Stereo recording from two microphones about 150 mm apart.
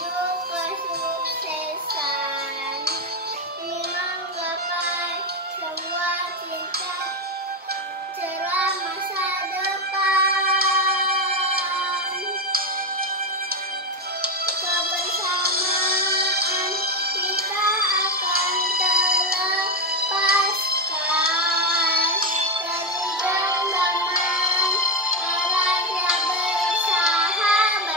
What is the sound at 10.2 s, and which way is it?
Music, 90° right.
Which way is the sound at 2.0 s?
90° right.